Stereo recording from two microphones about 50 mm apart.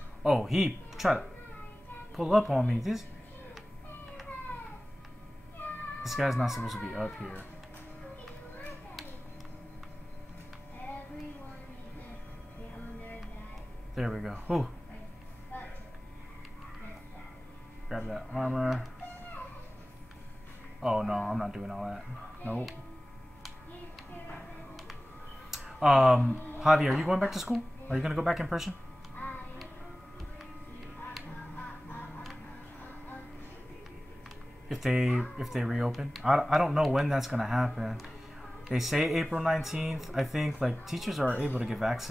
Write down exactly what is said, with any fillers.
Oh, he tried to pull up on me. This This guy's not supposed to be up here. There we go. Ooh. Grab that armor. Oh no, I'm not doing all that. Nope. Um, Javi, are you going back to school? Are you gonna go back in person? If they if they reopen, I I don't know when that's gonna happen. They say April nineteenth. I think like teachers are able to get vaccinated.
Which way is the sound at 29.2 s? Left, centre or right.
Left.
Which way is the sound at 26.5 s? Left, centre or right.
Centre.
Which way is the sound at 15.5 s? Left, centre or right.
Left.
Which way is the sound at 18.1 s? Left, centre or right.
Centre.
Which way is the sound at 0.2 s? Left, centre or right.
Centre.